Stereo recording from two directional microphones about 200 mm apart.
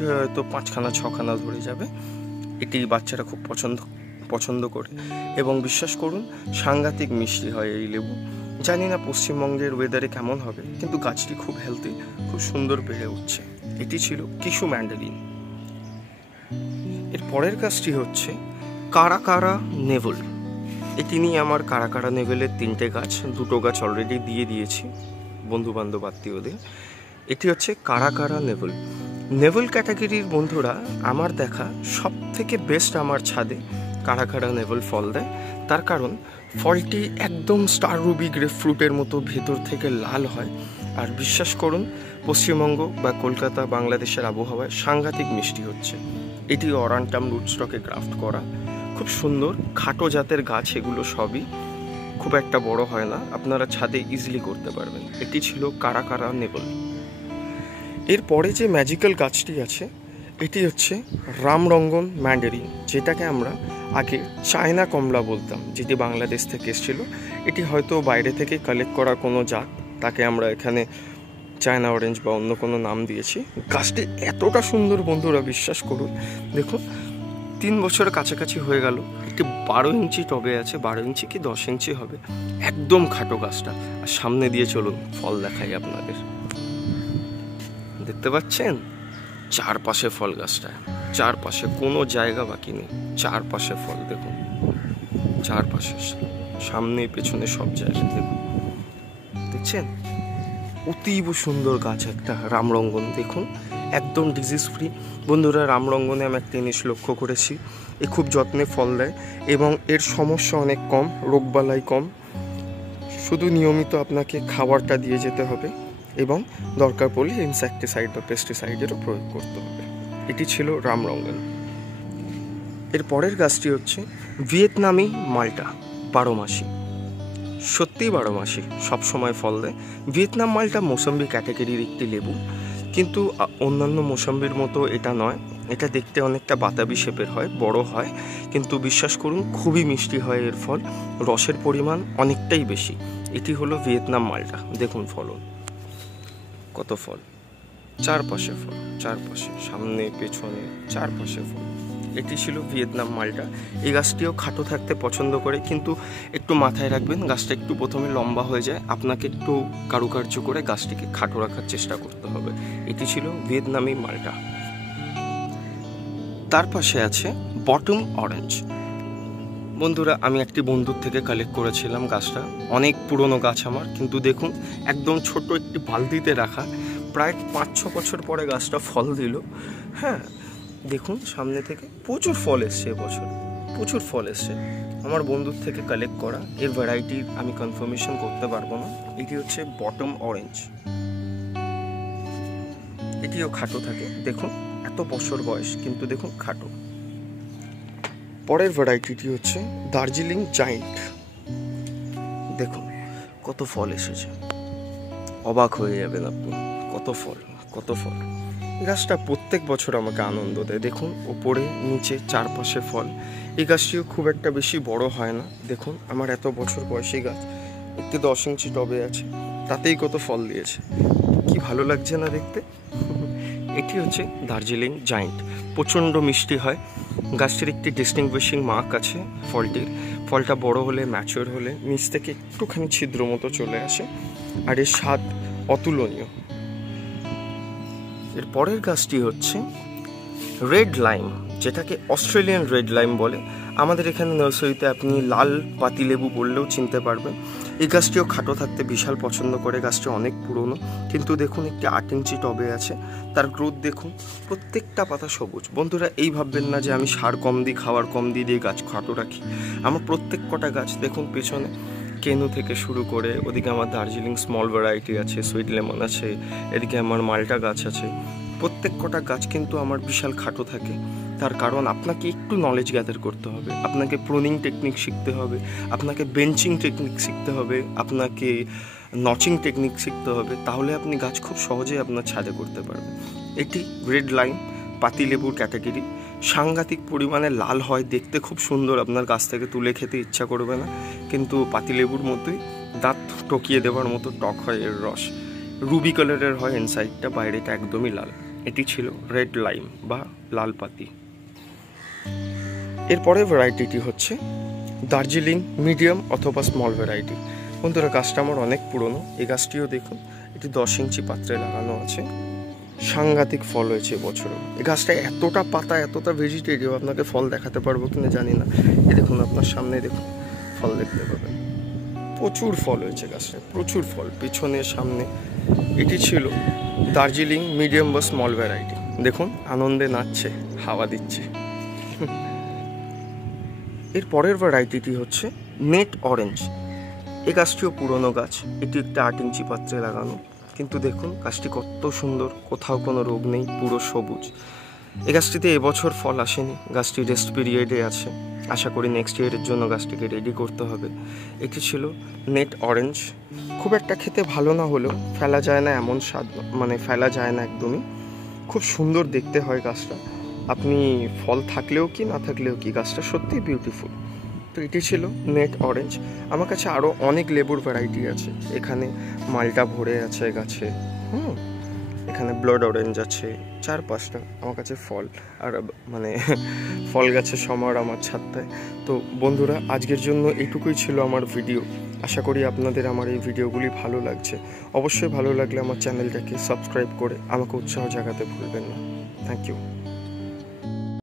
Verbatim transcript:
তো পাঁচখানা ছখানা ধরে যাবে। এটি বাচ্চারা খুব পছন্দ পছন্দ করে এবং বিশ্বাস করুন সাংঘাতিক মিষ্টি হয় এই লেবু। জানি না পশ্চিমবঙ্গের ওয়েদারে কেমন হবে, কিন্তু গাছটি খুব হেলদি, খুব সুন্দর বেড়ে উঠছে। এটি ছিল কিশু ম্যান্ডালিন। এর পরের গাছটি হচ্ছে কারাকারা নেভেল। এটি নিয়ে আমার কারাকারা নেভেলের তিনটে গাছ, দুটো গাছ অলরেডি দিয়ে দিয়েছি বন্ধুবান্ধব আত্মীয়দের। এটি হচ্ছে কারাকারা নেভেল। নেভেল ক্যাটাগরির বন্ধুরা আমার দেখা সব থেকে বেস্ট আমার ছাদে কারাকারা নেভেল ফল দেয়। তার কারণ ফলটি একদম স্টার রুবি গ্রেপফ্রুটের মতো ভেতর থেকে লাল হয়, আর বিশ্বাস করুন পশ্চিমবঙ্গ বা কলকাতা বাংলাদেশের আবহাওয়ায় সাংঘাতিক মিষ্টি হচ্ছে। এটি অরান্টাম রুটস্টকে গ্রাফট করা, খুব সুন্দর খাটো জাতের গাছ। এগুলো সবই খুব একটা বড় হয় না, আপনারা ছাদে ইজিলি করতে পারবেন। এটি ছিল কারাকারা নেভেল। এরপরে যে ম্যাজিক্যাল গাছটি আছে এটি হচ্ছে রামরঙ্গন ম্যান্ডারিন, যেটাকে আমরা আগে চায়না কমলা বলতাম, যেটি বাংলাদেশ থেকে এসেছিল। এটি হয়তো বাইরে থেকে কালেক্ট করা কোনো জাত, তাকে আমরা এখানে চায়না অরেঞ্জ বা অন্য কোনো নাম দিয়েছি। গাছটি এতটা সুন্দর বন্ধুরা, বিশ্বাস করুন। দেখুন তিন বছরের কাছাকাছি হয়ে গেল, একটি বারো ইঞ্চি টবে আছে, বারো ইঞ্চি কি দশ ইঞ্চি হবে, একদম খাটো গাছটা। আর সামনে দিয়ে চলুন ফল দেখাই আপনাদের। দেখতে পাচ্ছেন চারপাশে ফল গাছটা, চারপাশে কোনো জায়গা বাকি নেই, চারপাশে ফল। দেখুন চারপাশে, সামনে পেছনে সব জায়গায় দেখুন, দেখছেন অতীব সুন্দর গাছ একটা রামরঙ্গন। দেখুন একদম ডিজিজ ফ্রি বন্ধুরা। রামরঙ্গনে আমি একটা জিনিস লক্ষ্য করেছি, এ খুব যত্নে ফল দেয় এবং এর সমস্যা অনেক কম, রোগবালাই কম। শুধু নিয়মিত আপনাকে খাবারটা দিয়ে যেতে হবে এবং দরকার পড়লে ইনসেকটিসাইড বা পেস্টিসাইডেরও প্রয়োগ করতে হবে। এটি ছিল রামরঙ্গন। এর পরের গাছটি হচ্ছে ভিয়েতনামি মাল্টা, বারো মাসি। সত্যি বারো মাসি, সবসময় ফল দেয়। ভিয়েতনাম মালটা মৌসম্বি ক্যাটাগরির একটি লেবু, কিন্তু অন্যান্য মৌসম্বির মতো এটা নয়। এটা দেখতে অনেকটা বাতাবি শেপের হয়, বড় হয়, কিন্তু বিশ্বাস করুন খুবই মিষ্টি হয় এর ফল। রসের পরিমাণ অনেকটাই বেশি। এটি হলো ভিয়েতনাম মালটা। দেখুন ফলন, কত ফল, চারপাশে ফল, চারপাশে, সামনে পেছনে চারপাশে ফল। এটি ছিল ভিয়েতনাম মালটা। এই গাছটিও খাটো থাকতে পছন্দ করে, কিন্তু একটু মাথায় রাখবেন গাছটা একটু প্রথমে লম্বা হয়ে যায়, আপনাকে একটু কারুকার্য করে গাছটিকে খাটো রাখার চেষ্টা করতে হবে। এটি ছিল ভিয়েতনামি মালটা। তার পাশে আছে বটম অরেঞ্জ। বন্ধুরা আমি একটি বন্ধুর থেকে কালেক্ট করেছিলাম গাছটা, অনেক পুরনো গাছ আমার, কিন্তু দেখুন একদম ছোট একটি বালতিতে রাখা, প্রায় পাঁচ ছ বছর পরে গাছটা ফল দিল। হ্যাঁ দেখুন সামনে থেকে প্রচুর ফল এসছে, এবছর প্রচুর ফল এসছে। আমার বন্ধুর থেকে কালেক্ট করা, এর ভ্যারাইটি আমি কনফার্মেশন করতে পারবো না। এটি হচ্ছে বটম অরেঞ্জ। এটিও খাটো থাকে, দেখুন এত বছর বয়স কিন্তু দেখুন খাটো। পরের ভ্যারাইটিটি হচ্ছে দার্জিলিং জায়েন্ট। দেখুন কত ফল এসেছে, অবাক হয়ে যাবেন আপনি। কত ফল, কত ফল। এই গাছটা প্রত্যেক বছর আমাকে আনন্দ দেয়। দেখুন ওপরে নিচে চারপাশে ফল। এই গাছটিও খুব একটা বেশি বড় হয় না। দেখুন আমার এত বছর বয়সী গাছ, একটি দশ ইঞ্চি টবে আছে, তাতেই কত ফল দিয়েছে। কি ভালো লাগছে না দেখতে। এটি হচ্ছে দার্জিলিং জায়েন্ট, প্রচণ্ড মিষ্টি হয়। গাছটির একটি ডিস্টিংগুইশিং মার্ক আছে ফলটির। ফলটা বড় হলে, ম্যাচিওর হলে নিচ থেকে একটুখানি ছিদ্র মতো চলে আসে, আর এর স্বাদ অতুলনীয়। এর পরের গাছটি হচ্ছে রেড লাইম, যেটাকে অস্ট্রেলিয়ান রেড লাইম বলে। আমাদের এখানে নার্সারিতে আপনি লাল পাতিলেবু বললেও চিনতে পারবেন। এই গাছটিও খাটো থাকতে বিশাল পছন্দ করে। গাছটি অনেক পুরনো, কিন্তু দেখুন একটি আট ইঞ্চি টবে আছে। তার গ্রোথ দেখুন, প্রত্যেকটা পাতা সবুজ। বন্ধুরা এই ভাববেন না যে আমি সার কম দিই, খাবার কম দিয়ে দিয়ে গাছ খাটো রাখি। আমার প্রত্যেক কটা গাছ দেখুন, পেছনে কেনু থেকে শুরু করে ওদিকে আমার দার্জিলিং স্মল ভ্যারাইটি আছে, সুইট লেমন আছে, এদিকে আমার মাল্টা গাছ আছে। প্রত্যেক কটা গাছ কিন্তু আমার বিশাল খাটো থাকে। তার কারণ আপনাকে একটু নলেজ গ্যাদার করতে হবে, আপনাকে প্রুনিং টেকনিক শিখতে হবে, আপনাকে বেঞ্চিং টেকনিক শিখতে হবে, আপনাকে নচিং টেকনিক শিখতে হবে। তাহলে আপনি গাছ খুব সহজেই আপনার ছাদে করতে পারবেন। এটি রেড লাইম, পাতিলেবুর ক্যাটাগরি। সাংঘাতিক পরিমাণে লাল হয়, দেখতে খুব সুন্দর, আপনার গাছ থেকে তুলে খেতে ইচ্ছা করবে না। কিন্তু পাতিলেবুর মতোই দাঁত টকিয়ে দেওয়ার মতো টক হয় এর রস। রুবি কালারের হয় ইনসাইডটা, বাইরেটা একদমই লাল। এটি ছিল রেড লাইম বা লাল পাতি। এরপরে ভ্যারাইটিটি হচ্ছে দার্জিলিং মিডিয়াম অথবা স্মল ভ্যারাইটি। বন্ধুরা গাছটা আমার অনেক পুরনো। এই গাছটিও দেখুন, এটি দশ ইঞ্চি পাত্রে লাগানো আছে। সাংঘাতিক ফল হয়েছে এবছরও। এই গাছটা এতটা পাতা, এতটা ভেজিটেটিভ, আপনাকে ফল দেখাতে পারবো কিনা জানি না। এই দেখুন আপনার সামনে দেখুন ফল দেখতে পাবেন, প্রচুর ফল হয়েছে গাছটা, প্রচুর ফল পিছনে সামনে। এটি ছিল দার্জিলিং মিডিয়াম বা স্মল ভ্যারাইটি। দেখুন আনন্দে নাচছে, হাওয়া দিচ্ছে। এর পরের ভ্যারাইটিটি হচ্ছে নেট অরেঞ্জ। এই গাছটিও পুরনো গাছ। এটি একটা আট ইঞ্চি পাত্রে লাগানো, কিন্তু দেখুন গাছটি কত সুন্দর, কোথাও কোনো রোগ নেই, পুরো সবুজ। এই গাছটিতে এবছর ফল আসেনি, গাছটি রেস্ট পিরিয়ডে আছে। আশা করি নেক্সট ইয়ারের জন্য গাছটিকে রেডি করতে হবে। এটি ছিল নেট অরেঞ্জ। খুব একটা খেতে ভালো না হলেও ফেলা যায় না এমন স্বাদ, মানে ফেলা যায় না একদমই। খুব সুন্দর দেখতে হয় গাছটা। আপনি ফল থাকলেও কি না থাকলেও কি, গাছটা সত্যিই বিউটিফুল। তো এটি ছিল নেট অরেঞ্জ। আমার কাছে আরও অনেক লেবুর ভ্যারাইটি আছে। এখানে মালটা ভরে আছে গাছে, হুম এখানে ব্লাড অরেঞ্জ আছে, চার পাঁচটা আমার কাছে ফল আর মানে ফল গাছের সমার আমার ছাদটায়। তো বন্ধুরা আজকের জন্য এইটুকুই ছিল আমার ভিডিও। আশা করি আপনাদের আমার এই ভিডিওগুলি ভালো লাগছে। অবশ্যই ভালো লাগলে আমার চ্যানেলটাকে সাবস্ক্রাইব করে আমাকে উৎসাহ জাগাতে ভুলবেন না। Thank you.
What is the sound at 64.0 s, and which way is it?
Speech, 15° right (ahead or behind).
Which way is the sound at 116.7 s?
Centre (ahead or behind).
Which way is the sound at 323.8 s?
Centre (ahead or behind).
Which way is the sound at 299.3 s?
5° right (ahead or behind).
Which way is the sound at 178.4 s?
5° right (ahead or behind).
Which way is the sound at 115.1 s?
5° right (ahead or behind).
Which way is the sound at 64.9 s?
Centre (ahead or behind).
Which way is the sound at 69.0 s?
5° right (ahead or behind).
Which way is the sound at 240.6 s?
Centre (ahead or behind).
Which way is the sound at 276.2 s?
Centre (ahead or behind).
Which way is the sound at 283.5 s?
Centre (ahead or behind).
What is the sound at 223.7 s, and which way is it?
Speech, 5° right (ahead or behind).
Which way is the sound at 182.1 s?
5° right (ahead or behind).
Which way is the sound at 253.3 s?
5° left (ahead or behind).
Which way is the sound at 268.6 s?
Centre (ahead or behind).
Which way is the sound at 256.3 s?
5° left (ahead or behind).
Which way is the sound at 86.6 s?
Centre (ahead or behind).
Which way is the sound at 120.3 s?
5° right (ahead or behind).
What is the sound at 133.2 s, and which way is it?
Speech, centre (ahead or behind).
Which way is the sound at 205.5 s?
15° right (ahead or behind).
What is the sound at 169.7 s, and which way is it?
Speech, 5° right (ahead or behind).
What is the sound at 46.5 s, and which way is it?
Speech, 5° right (ahead or behind).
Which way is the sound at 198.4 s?
10° right (ahead or behind).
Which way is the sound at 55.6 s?
Centre (ahead or behind).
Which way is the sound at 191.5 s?
Centre (ahead or behind).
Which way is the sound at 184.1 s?
5° right (ahead or behind).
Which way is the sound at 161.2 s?
Centre (ahead or behind).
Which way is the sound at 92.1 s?
5° right (ahead or behind).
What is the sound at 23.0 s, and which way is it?
Speech, 5° right (ahead or behind).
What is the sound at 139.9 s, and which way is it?
Speech, 15° right (ahead or behind).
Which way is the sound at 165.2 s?
Centre (ahead or behind).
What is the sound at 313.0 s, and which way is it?
Speech, 20° right (ahead or behind).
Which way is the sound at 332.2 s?
Centre (ahead or behind).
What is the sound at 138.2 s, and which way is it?
Speech, 5° right (ahead or behind).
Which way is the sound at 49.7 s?
5° right (ahead or behind).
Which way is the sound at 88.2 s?
5° right (ahead or behind).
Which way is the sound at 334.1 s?
5° right (ahead or behind).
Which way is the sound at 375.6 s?
5° right (ahead or behind).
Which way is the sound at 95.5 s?
5° right (ahead or behind).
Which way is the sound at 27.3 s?
5° right (ahead or behind).